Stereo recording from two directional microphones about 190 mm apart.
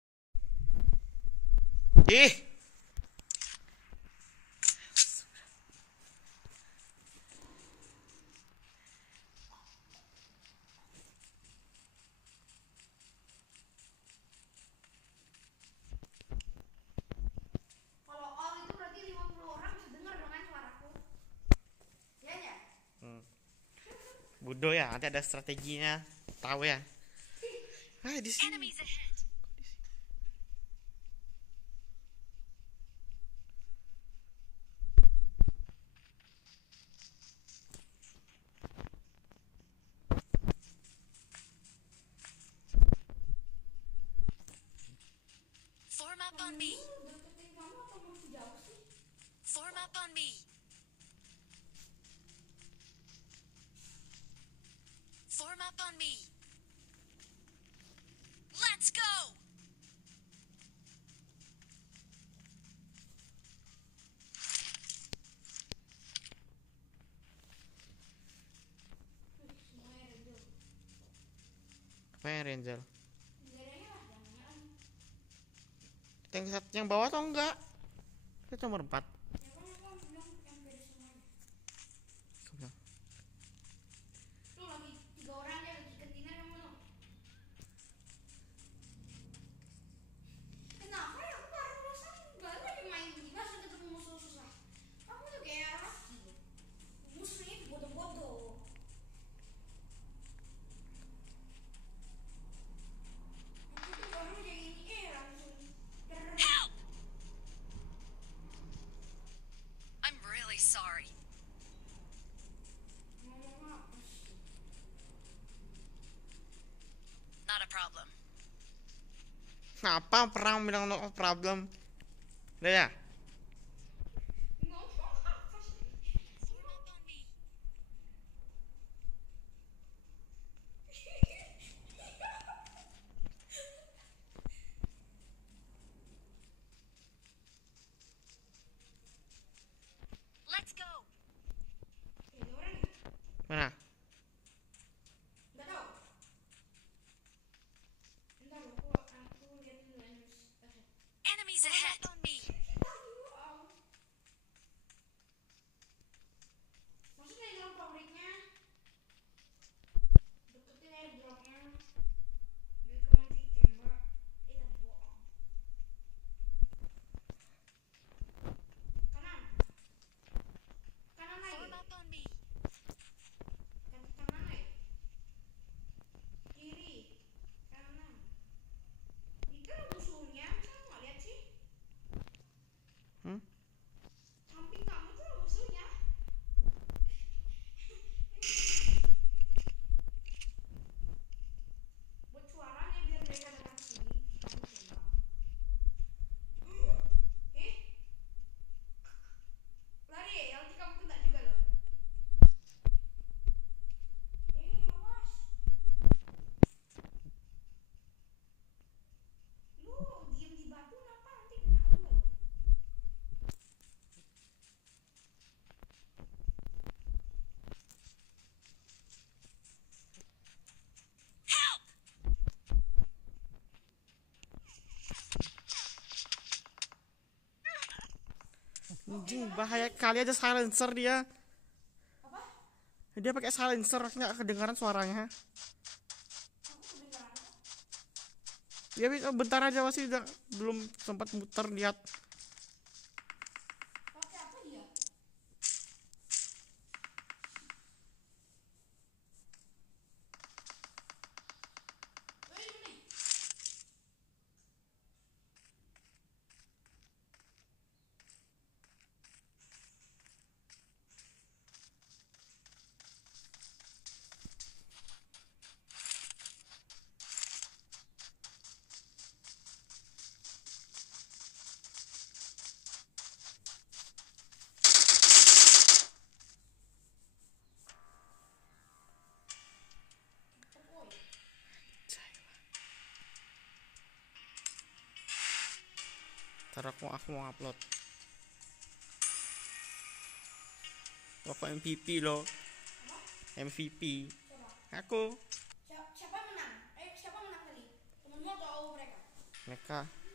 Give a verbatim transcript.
Eh, bodoh ya, nanti ada strateginya, tahu ya. Ah, di sini. Form up on me. Form up on me. Form up on me. Let's go. Apa yang Ranger? Tank yang bawah atau enggak? Itu nomor empat. Sorry. Not a problem. Apa perang bilang no problem? Udah ya? Let's go. Mana? Enggak tahu. Bentar aku aku lihat dulu enemies ahead. Maksudnya di dalam pabriknya deketin airdropnya dia kemarin bikin mbak. Eh tapi bohong. Kanan kanan lagi kanan kanan lagi kiri kanan. Itu musuhnya bisa nggak lihat sih? Hmm? Samping kamu tuh musuhnya. Buat suaranya biar mereka dengar sini. Kamu tembak. Eh? Lari, nanti kamu kena juga loh. Eh, awas. Lu diem di batu kenapa nanti kena lu loh. Anjing, bahaya kali aja silencer dia. Apa? Dia pakai silencer, nggak kedengaran suaranya. Aku kedengaran. Ya bentar aja masih udah belum sempat muter lihat. Pakai apa dia? Ntar aku, aku mau upload pokok M V P loh. M V P siapa? Aku siapa, siapa menang? Eh siapa menang tadi? Temenmu atau mereka? Mereka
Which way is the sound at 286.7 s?
Centre (ahead or behind).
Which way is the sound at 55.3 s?
50° left (ahead or behind).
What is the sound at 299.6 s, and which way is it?
Speech, 5° right (ahead or behind).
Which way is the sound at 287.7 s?
50° left (ahead or behind).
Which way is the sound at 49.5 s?
50° left (ahead or behind).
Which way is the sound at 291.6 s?
5° left (ahead or behind).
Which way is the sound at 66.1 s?
45° left (ahead or behind).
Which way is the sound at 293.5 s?
Centre (ahead or behind).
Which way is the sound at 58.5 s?
50° left (ahead or behind).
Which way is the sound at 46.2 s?
55° left (ahead or behind).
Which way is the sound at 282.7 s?
50° left (ahead or behind).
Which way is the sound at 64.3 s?
50° left (ahead or behind).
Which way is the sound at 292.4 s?
50° left (ahead or behind).